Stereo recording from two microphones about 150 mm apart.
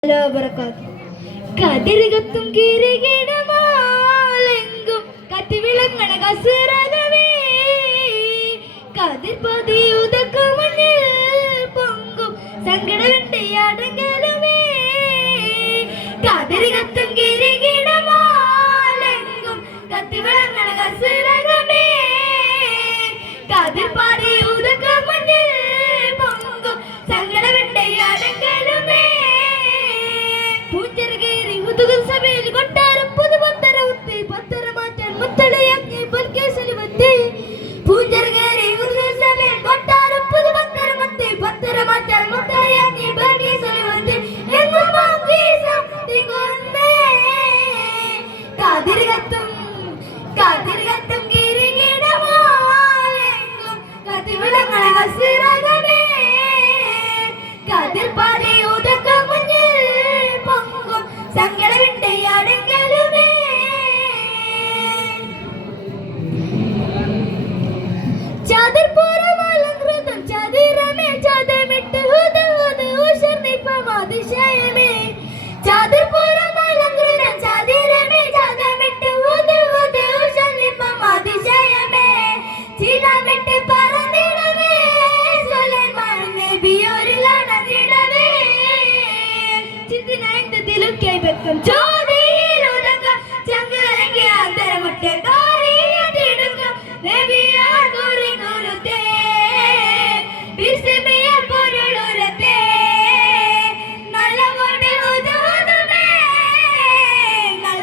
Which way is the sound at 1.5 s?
15° left (ahead or behind).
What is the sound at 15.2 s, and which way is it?
Child singing, 10° left (ahead or behind).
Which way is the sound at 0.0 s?
15° left (ahead or behind).